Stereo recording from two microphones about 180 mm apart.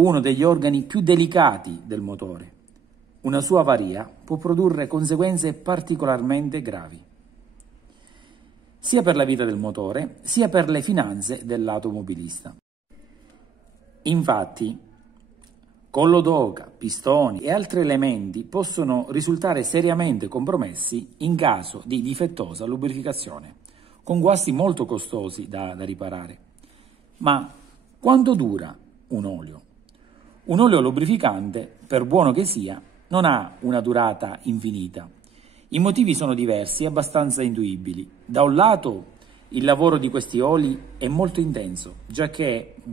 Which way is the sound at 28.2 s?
25° right (ahead or behind).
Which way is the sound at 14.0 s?
25° right (ahead or behind).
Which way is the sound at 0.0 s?
20° right (ahead or behind).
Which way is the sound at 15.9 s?
25° right (ahead or behind).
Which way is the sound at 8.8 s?
25° right (ahead or behind).